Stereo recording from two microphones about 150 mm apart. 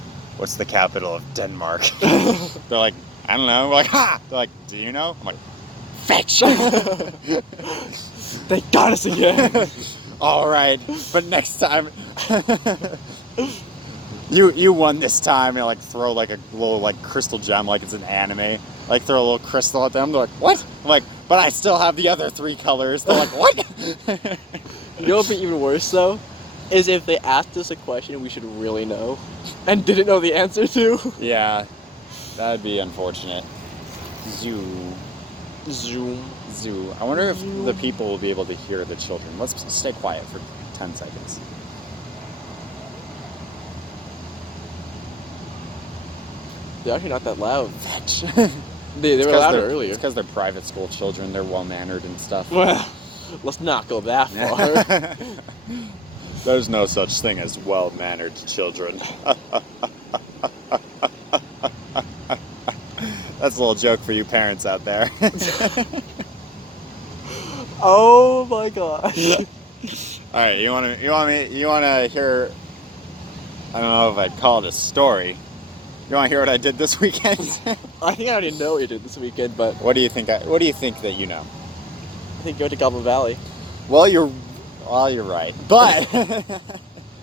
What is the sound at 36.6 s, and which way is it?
Speech, 35° right (ahead or behind).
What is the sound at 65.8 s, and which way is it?
Speech, 35° right (ahead or behind).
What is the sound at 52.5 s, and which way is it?
Speech, 45° left (ahead or behind).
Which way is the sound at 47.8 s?
30° right (ahead or behind).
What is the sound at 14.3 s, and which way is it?
Speech, 30° right (ahead or behind).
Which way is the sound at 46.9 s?
35° left (ahead or behind).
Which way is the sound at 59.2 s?
25° right (ahead or behind).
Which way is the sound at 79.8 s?
35° right (ahead or behind).